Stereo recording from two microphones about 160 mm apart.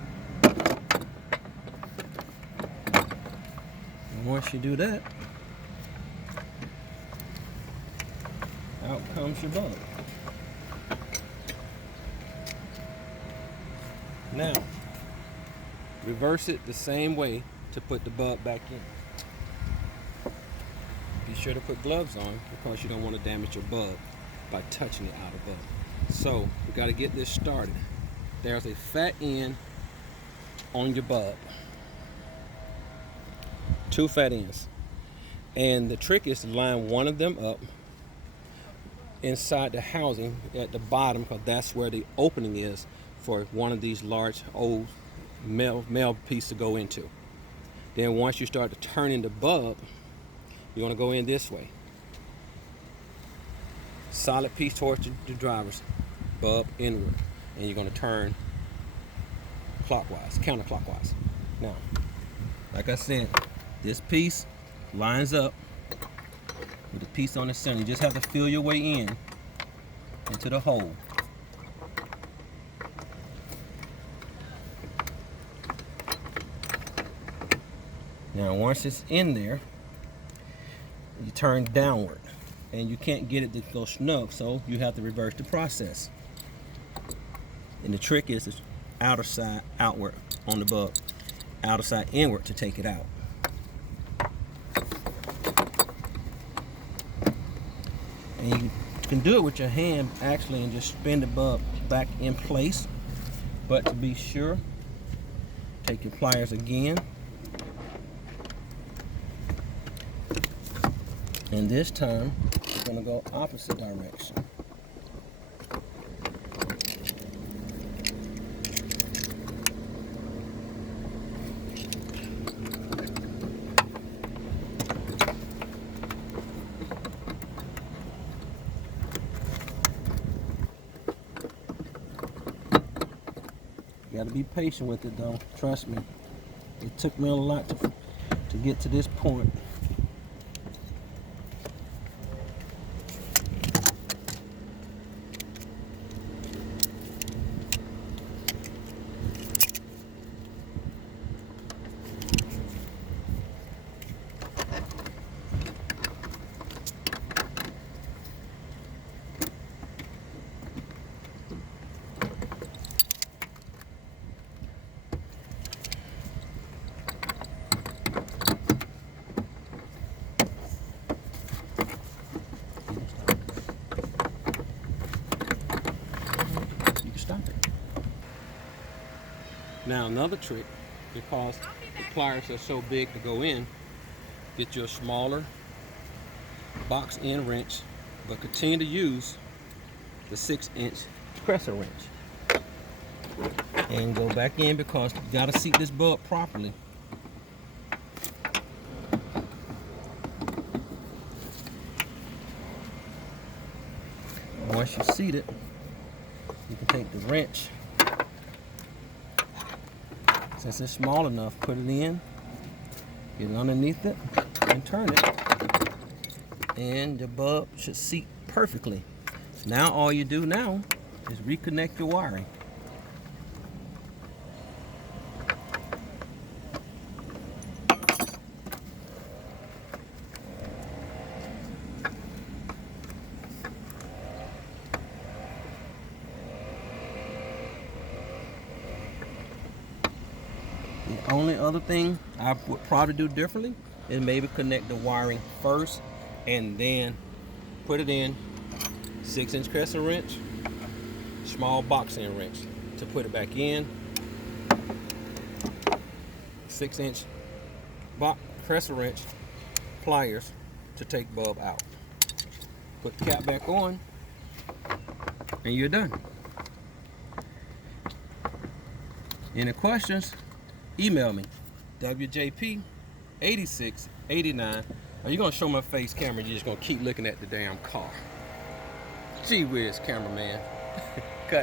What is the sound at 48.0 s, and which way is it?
Speech, 50° right (ahead or behind).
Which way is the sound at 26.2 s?
50° right (ahead or behind).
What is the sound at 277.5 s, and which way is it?
Speech, 15° right (ahead or behind).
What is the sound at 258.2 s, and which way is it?
Speech, 60° right (ahead or behind).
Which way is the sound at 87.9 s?
50° right (ahead or behind).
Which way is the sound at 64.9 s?
70° right (ahead or behind).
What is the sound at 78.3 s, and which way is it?
Speech, 50° right (ahead or behind).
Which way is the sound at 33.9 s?
45° right (ahead or behind).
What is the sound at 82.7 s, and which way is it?
Speech, 60° right (ahead or behind).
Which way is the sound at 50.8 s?
50° right (ahead or behind).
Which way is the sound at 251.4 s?
45° right (ahead or behind).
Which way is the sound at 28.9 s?
35° right (ahead or behind).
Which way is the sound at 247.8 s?
40° right (ahead or behind).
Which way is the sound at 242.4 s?
70° right (ahead or behind).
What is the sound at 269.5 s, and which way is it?
Speech, 90° right.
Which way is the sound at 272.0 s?
60° right (ahead or behind).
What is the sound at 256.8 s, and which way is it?
Speech, 55° right (ahead or behind).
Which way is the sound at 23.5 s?
55° right (ahead or behind).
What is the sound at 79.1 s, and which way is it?
Speech, 65° right (ahead or behind).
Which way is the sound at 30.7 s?
50° right (ahead or behind).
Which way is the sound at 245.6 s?
80° right.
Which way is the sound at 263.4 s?
60° right (ahead or behind).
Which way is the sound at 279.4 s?
25° right (ahead or behind).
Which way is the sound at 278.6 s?
Centre (ahead or behind).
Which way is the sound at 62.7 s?
90° right.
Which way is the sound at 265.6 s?
75° right (ahead or behind).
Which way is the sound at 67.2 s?
70° right (ahead or behind).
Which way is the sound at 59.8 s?
70° right (ahead or behind).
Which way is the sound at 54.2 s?
55° right (ahead or behind).